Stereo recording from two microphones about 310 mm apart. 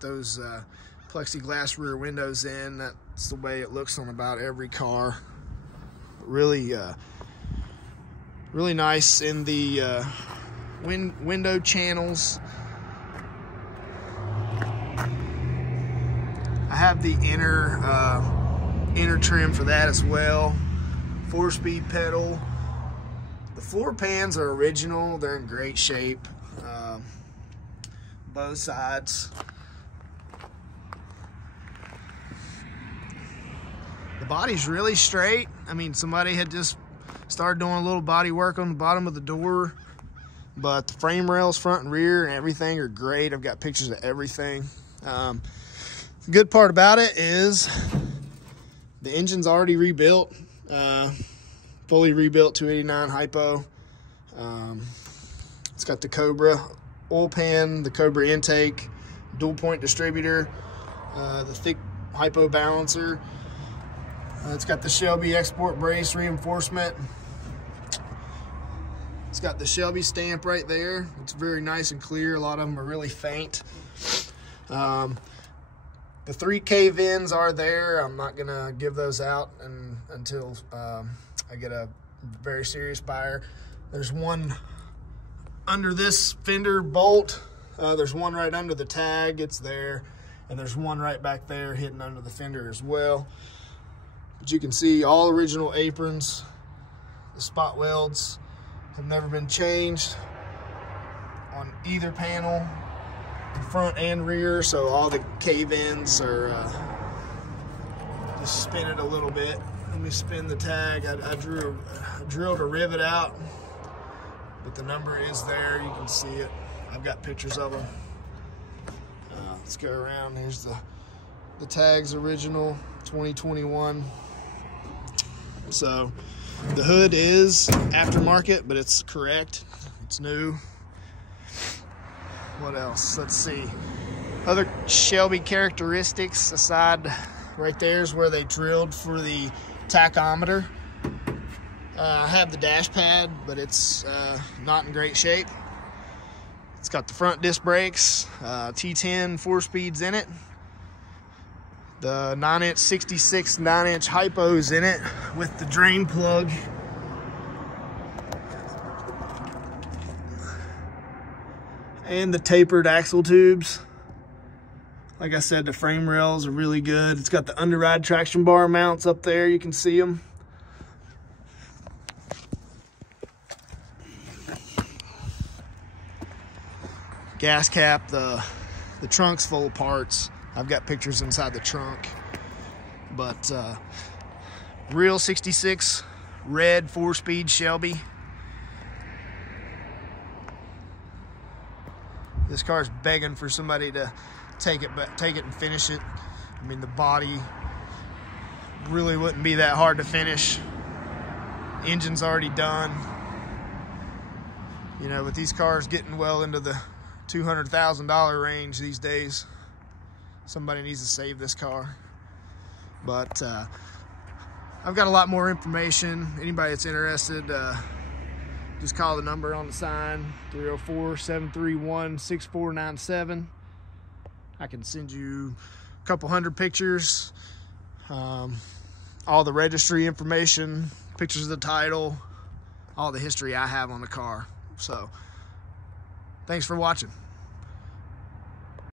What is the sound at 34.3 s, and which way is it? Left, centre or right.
Speech, centre.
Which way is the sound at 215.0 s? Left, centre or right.
Centre.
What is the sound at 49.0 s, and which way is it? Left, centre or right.
Speech, centre.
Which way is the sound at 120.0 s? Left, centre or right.
Left.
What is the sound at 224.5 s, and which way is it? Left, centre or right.
Speech, centre.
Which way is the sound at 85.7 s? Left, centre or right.
Right.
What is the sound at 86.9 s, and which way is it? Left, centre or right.
Speech, centre.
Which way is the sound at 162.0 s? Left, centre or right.
Centre.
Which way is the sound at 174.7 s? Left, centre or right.
Left.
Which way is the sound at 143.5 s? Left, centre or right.
Centre.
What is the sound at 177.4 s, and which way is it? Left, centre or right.
Speech, centre.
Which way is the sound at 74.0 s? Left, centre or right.
Centre.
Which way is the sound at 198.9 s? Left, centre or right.
Centre.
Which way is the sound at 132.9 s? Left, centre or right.
Centre.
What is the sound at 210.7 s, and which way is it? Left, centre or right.
Speech, centre.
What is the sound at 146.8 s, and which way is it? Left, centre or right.
Speech, centre.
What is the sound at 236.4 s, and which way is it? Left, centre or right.
A man's voice, centre.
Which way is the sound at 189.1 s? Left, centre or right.
Left.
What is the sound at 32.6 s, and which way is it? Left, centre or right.
Vehicle, left.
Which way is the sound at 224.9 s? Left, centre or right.
Centre.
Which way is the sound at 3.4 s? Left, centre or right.
Centre.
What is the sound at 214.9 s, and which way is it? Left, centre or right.
Speech, centre.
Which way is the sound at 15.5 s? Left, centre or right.
Left.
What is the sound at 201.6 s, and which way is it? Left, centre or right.
A man's voice, centre.